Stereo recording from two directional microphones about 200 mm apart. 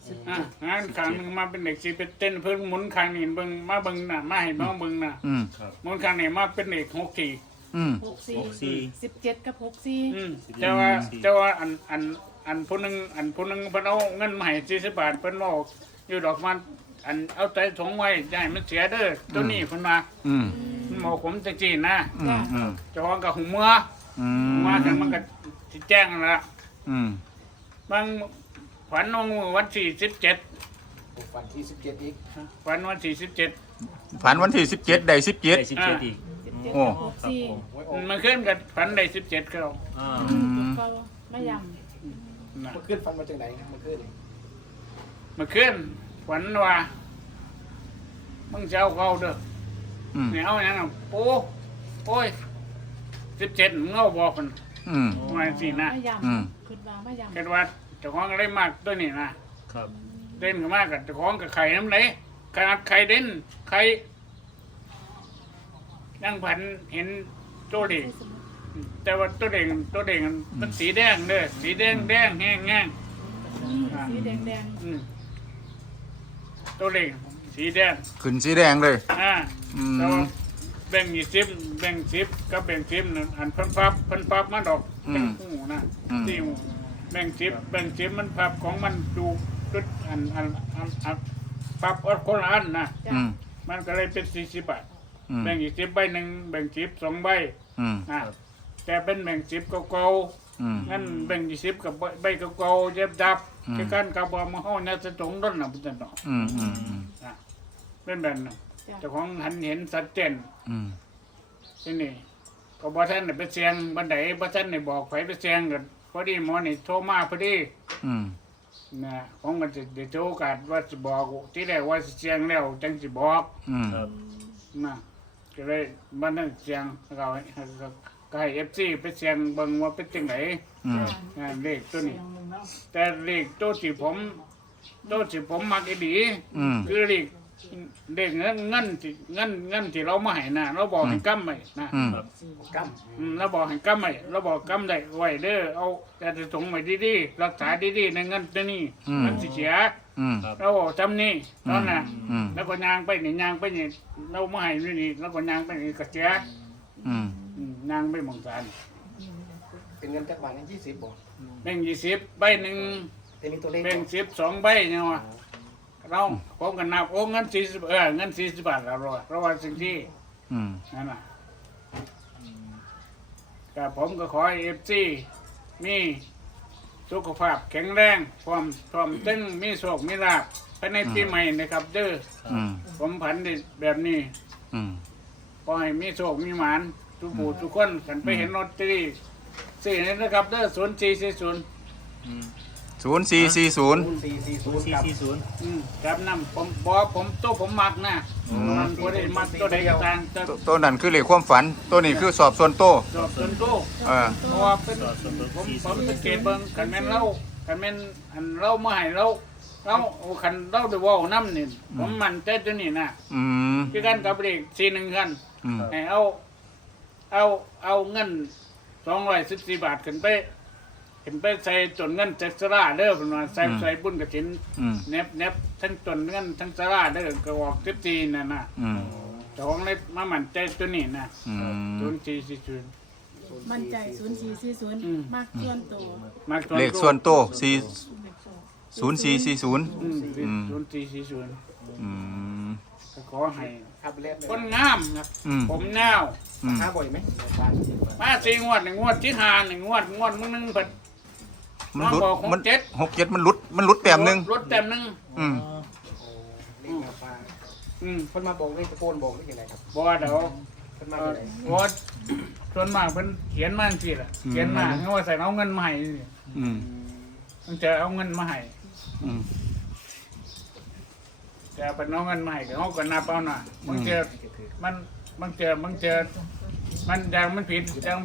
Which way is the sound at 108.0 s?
5° left (ahead or behind).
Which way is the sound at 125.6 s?
Centre (ahead or behind).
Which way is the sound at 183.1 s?
5° left (ahead or behind).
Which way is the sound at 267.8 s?
5° left (ahead or behind).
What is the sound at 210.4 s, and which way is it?
Speech, 5° left (ahead or behind).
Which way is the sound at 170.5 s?
Centre (ahead or behind).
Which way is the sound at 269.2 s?
5° right (ahead or behind).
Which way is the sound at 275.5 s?
10° left (ahead or behind).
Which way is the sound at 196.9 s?
5° left (ahead or behind).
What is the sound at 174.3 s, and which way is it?
Speech, 5° left (ahead or behind).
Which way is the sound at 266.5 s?
Centre (ahead or behind).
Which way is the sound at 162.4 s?
5° left (ahead or behind).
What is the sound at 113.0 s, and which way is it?
Speech, 5° left (ahead or behind).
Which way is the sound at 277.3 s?
10° left (ahead or behind).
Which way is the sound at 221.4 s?
5° left (ahead or behind).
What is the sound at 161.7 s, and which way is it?
Speech, 5° left (ahead or behind).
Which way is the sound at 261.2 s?
10° left (ahead or behind).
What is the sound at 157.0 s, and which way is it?
Speech, centre (ahead or behind).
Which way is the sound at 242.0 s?
Centre (ahead or behind).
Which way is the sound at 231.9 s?
Centre (ahead or behind).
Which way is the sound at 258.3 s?
40° left (ahead or behind).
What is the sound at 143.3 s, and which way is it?
A man's voice, 5° left (ahead or behind).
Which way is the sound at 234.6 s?
65° right (ahead or behind).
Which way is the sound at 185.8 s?
5° left (ahead or behind).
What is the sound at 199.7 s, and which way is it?
Speech, 5° left (ahead or behind).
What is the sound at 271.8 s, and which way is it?
Speech, 5° left (ahead or behind).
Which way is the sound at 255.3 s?
Centre (ahead or behind).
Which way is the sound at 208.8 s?
5° left (ahead or behind).